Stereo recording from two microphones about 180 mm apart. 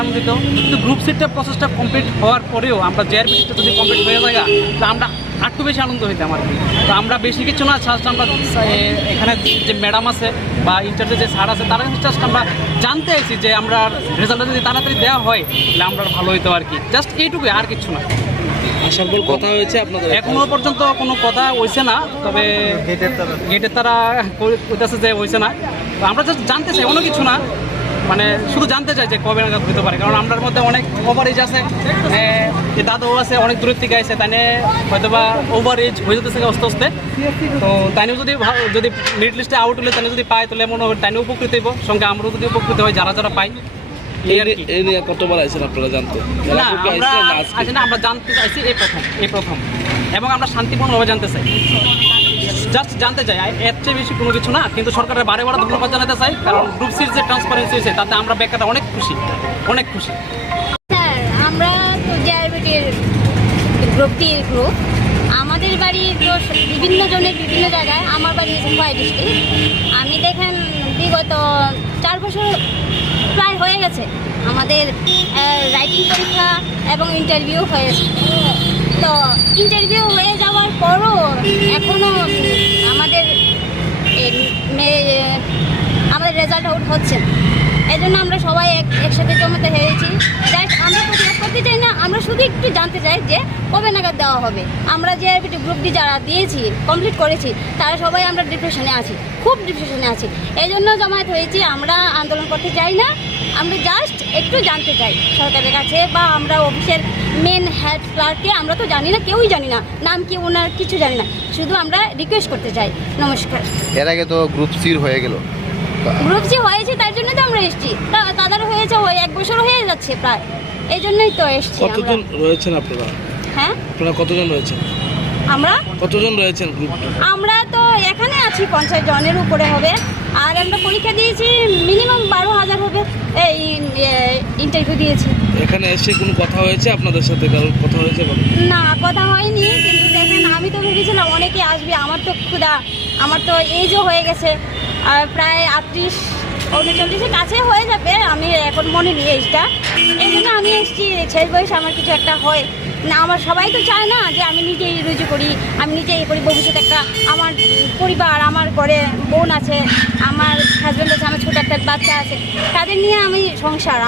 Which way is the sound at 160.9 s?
10° left (ahead or behind).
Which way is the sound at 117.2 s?
35° left (ahead or behind).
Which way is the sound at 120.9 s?
40° left (ahead or behind).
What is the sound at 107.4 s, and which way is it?
Speech, 35° left (ahead or behind).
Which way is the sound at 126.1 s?
60° left (ahead or behind).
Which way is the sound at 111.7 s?
40° left (ahead or behind).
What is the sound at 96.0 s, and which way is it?
Speech, 35° left (ahead or behind).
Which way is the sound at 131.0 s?
35° left (ahead or behind).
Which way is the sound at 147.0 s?
10° left (ahead or behind).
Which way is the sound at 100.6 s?
35° left (ahead or behind).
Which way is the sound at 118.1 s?
35° left (ahead or behind).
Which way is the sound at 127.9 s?
35° left (ahead or behind).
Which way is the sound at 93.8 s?
35° left (ahead or behind).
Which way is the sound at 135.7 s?
55° left (ahead or behind).